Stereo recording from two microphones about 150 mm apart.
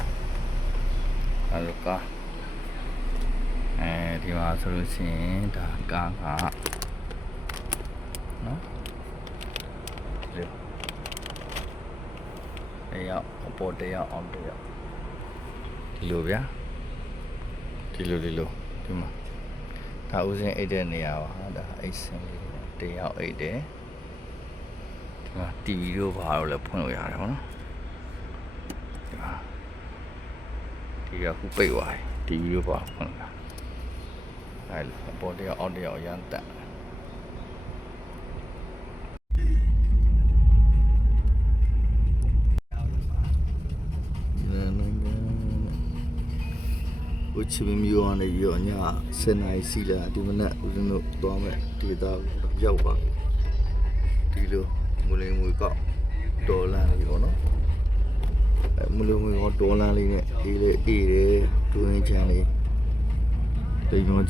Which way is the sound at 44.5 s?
30° left (ahead or behind).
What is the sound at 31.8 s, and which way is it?
Speech, 45° right (ahead or behind).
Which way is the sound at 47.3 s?
25° left (ahead or behind).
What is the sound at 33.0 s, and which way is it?
Speech, 30° right (ahead or behind).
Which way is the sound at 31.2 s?
25° right (ahead or behind).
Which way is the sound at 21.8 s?
20° left (ahead or behind).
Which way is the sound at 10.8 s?
50° right (ahead or behind).